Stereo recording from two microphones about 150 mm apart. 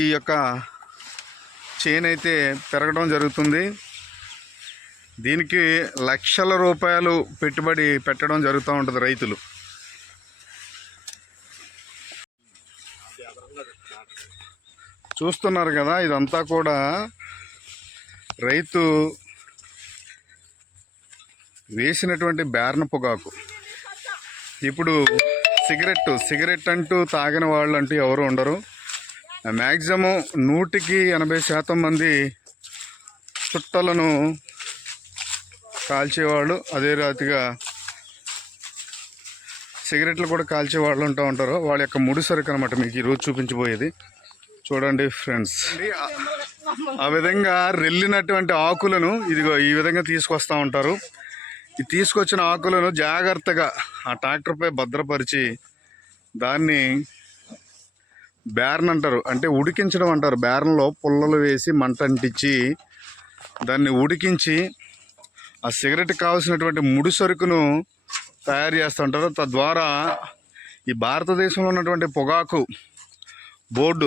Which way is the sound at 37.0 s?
15° right (ahead or behind).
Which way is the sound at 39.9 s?
15° right (ahead or behind).